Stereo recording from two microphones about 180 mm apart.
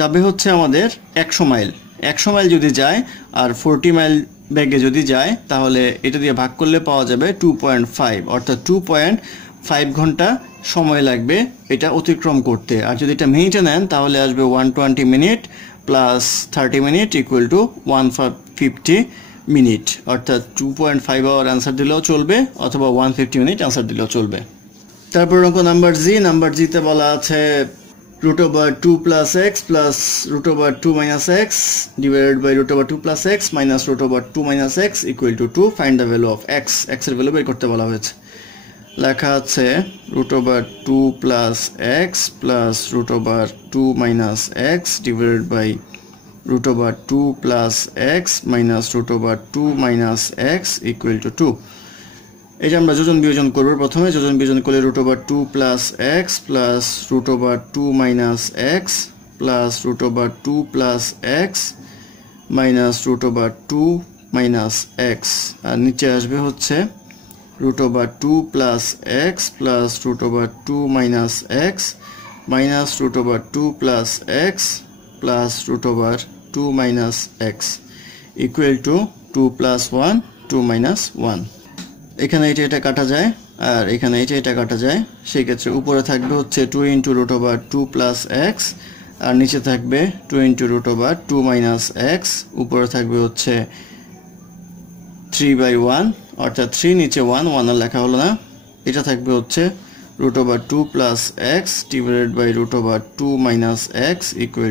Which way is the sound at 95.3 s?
50° left (ahead or behind).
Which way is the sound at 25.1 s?
60° left (ahead or behind).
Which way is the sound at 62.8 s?
55° left (ahead or behind).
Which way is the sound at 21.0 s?
55° left (ahead or behind).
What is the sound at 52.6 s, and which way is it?
A man's voice, 50° left (ahead or behind).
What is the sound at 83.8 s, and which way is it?
Speech, 50° left (ahead or behind).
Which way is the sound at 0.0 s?
55° left (ahead or behind).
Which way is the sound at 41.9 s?
55° left (ahead or behind).